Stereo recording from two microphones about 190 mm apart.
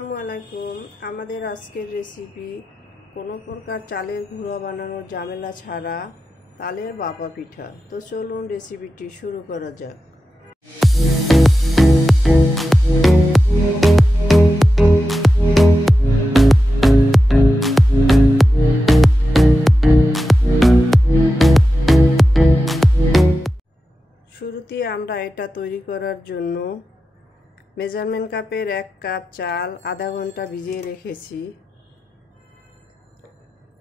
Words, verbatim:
আসসালামাইকুম। আমাদের আজকের রেসিপি কোনো প্রকার চালের গুঁড়া বানানোর ঝামেলা ছাড়া তালের ভাপা পিঠা। তো চলুন রেসিপিটি শুরু করা যাক। শুরুতে আমরা এটা তৈরি করার জন্য মেজারমেন্ট কাপের এক কাপ চাল আধা ঘন্টা ভিজিয়ে রেখেছি।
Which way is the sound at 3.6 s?
50° left (ahead or behind).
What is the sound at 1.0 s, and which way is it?
Mantra, 50° left (ahead or behind).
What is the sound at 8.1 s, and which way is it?
A woman's voice, 40° left (ahead or behind).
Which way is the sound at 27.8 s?
55° left (ahead or behind).